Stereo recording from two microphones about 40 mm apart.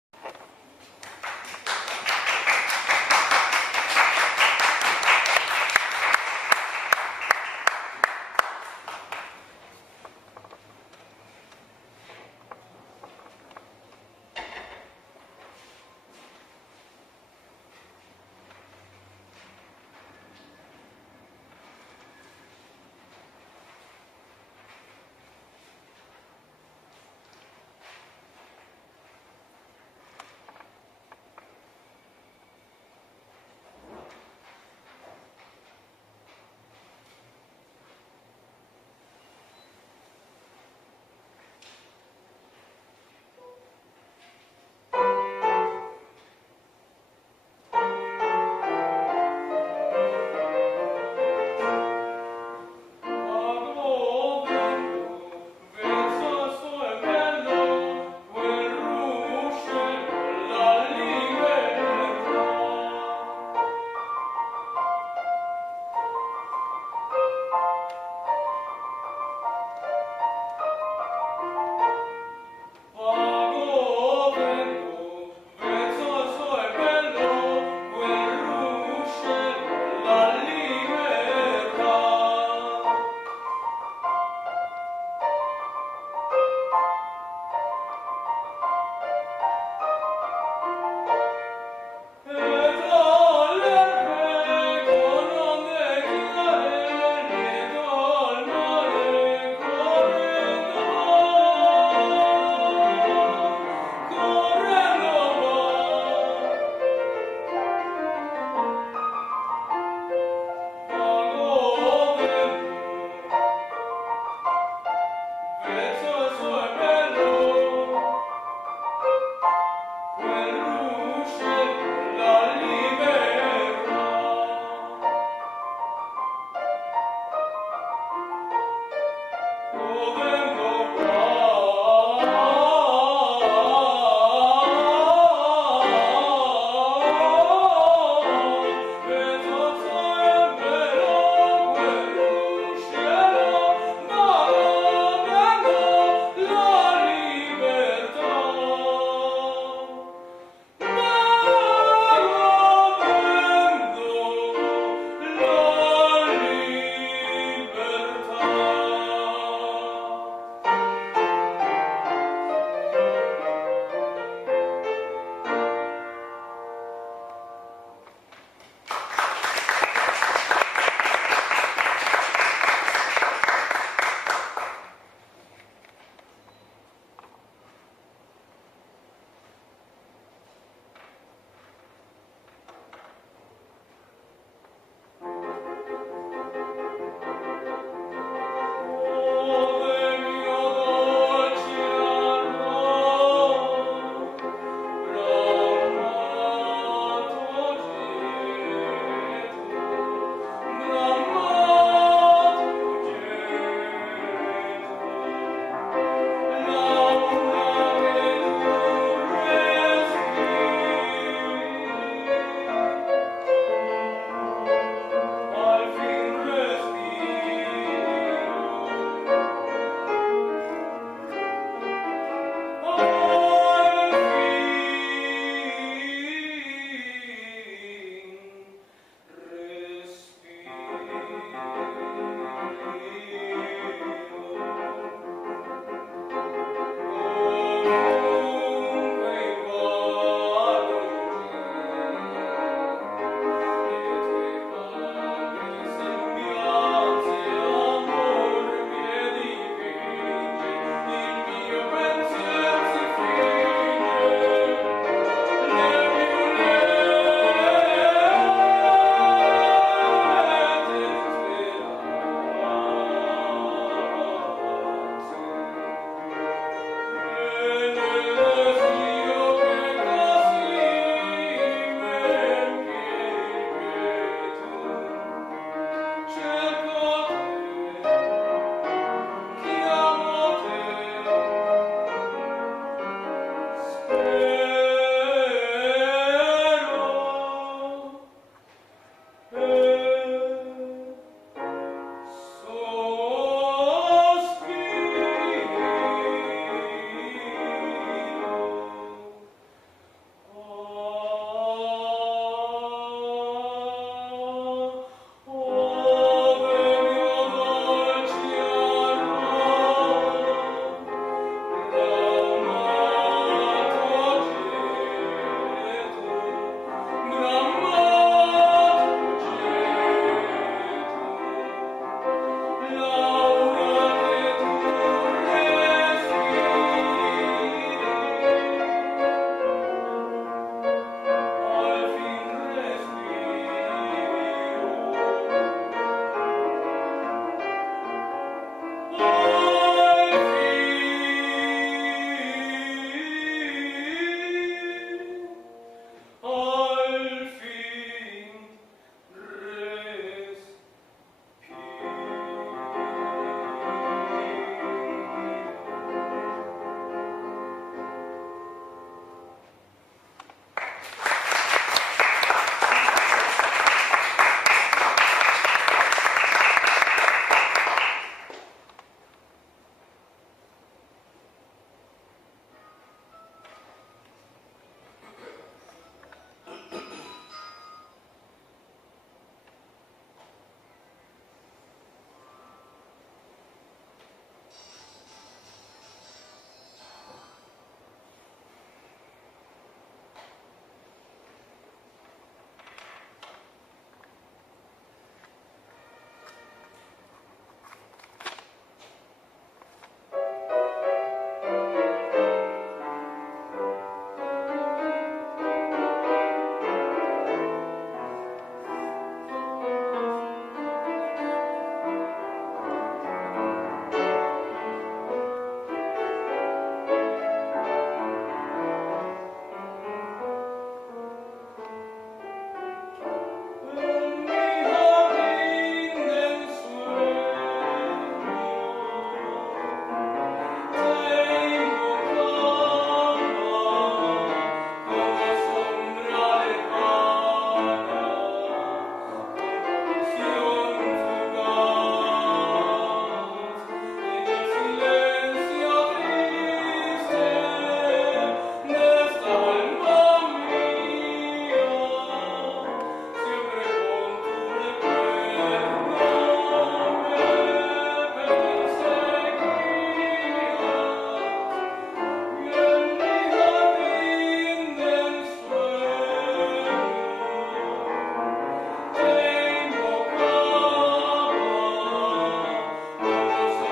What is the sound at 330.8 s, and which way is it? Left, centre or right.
Music, centre.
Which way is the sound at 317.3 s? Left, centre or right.
Centre.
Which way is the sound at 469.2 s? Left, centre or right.
Centre.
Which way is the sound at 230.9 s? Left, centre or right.
Centre.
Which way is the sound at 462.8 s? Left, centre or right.
Centre.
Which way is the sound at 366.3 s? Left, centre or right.
Centre.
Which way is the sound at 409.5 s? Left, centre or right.
Centre.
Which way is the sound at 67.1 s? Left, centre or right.
Centre.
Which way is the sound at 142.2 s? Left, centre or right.
Centre.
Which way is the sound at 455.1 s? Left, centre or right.
Centre.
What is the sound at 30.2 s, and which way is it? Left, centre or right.
Mechanisms, centre.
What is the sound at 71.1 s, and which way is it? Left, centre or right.
Music, centre.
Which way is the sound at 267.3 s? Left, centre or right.
Centre.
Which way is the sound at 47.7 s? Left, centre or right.
Centre.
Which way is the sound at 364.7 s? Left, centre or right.
Centre.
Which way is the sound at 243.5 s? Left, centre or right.
Centre.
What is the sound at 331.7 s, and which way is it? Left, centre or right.
Music, centre.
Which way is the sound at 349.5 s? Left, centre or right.
Centre.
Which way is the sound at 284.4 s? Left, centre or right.
Centre.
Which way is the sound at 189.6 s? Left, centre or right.
Centre.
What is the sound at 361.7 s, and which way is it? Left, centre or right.
Applause, centre.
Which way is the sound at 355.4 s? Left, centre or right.
Centre.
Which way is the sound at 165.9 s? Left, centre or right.
Centre.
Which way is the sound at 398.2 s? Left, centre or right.
Left.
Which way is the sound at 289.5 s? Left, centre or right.
Centre.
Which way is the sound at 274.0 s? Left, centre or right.
Centre.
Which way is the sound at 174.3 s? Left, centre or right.
Centre.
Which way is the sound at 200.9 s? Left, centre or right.
Centre.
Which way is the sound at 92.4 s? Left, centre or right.
Centre.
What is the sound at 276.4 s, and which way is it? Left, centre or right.
Music, centre.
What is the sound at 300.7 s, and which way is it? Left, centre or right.
Chant, centre.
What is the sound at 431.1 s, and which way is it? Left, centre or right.
Music, centre.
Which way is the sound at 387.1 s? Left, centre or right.
Centre.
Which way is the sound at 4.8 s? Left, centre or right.
Centre.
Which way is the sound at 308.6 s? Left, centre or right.
Centre.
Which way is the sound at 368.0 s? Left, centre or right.
Centre.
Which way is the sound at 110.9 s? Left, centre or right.
Centre.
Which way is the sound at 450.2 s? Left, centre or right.
Centre.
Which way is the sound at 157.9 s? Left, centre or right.
Centre.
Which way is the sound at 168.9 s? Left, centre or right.
Centre.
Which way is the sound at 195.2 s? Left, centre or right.
Centre.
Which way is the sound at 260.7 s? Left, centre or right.
Centre.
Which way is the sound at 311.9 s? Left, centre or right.
Centre.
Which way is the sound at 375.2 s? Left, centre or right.
Centre.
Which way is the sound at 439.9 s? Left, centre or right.
Centre.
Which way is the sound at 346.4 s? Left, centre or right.
Centre.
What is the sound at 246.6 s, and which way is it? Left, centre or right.
Music, centre.